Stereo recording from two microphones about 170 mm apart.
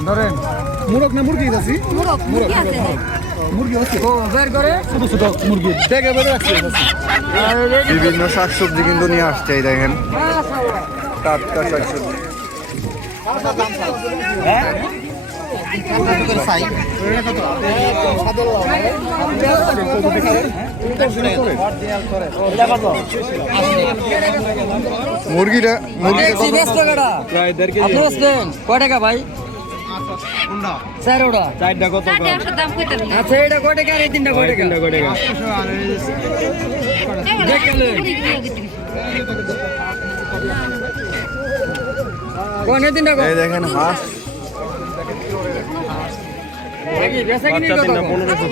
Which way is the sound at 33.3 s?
90° right.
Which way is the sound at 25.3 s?
5° right (ahead or behind).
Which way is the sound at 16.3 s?
30° right (ahead or behind).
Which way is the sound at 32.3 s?
40° right (ahead or behind).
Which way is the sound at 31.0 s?
75° right (ahead or behind).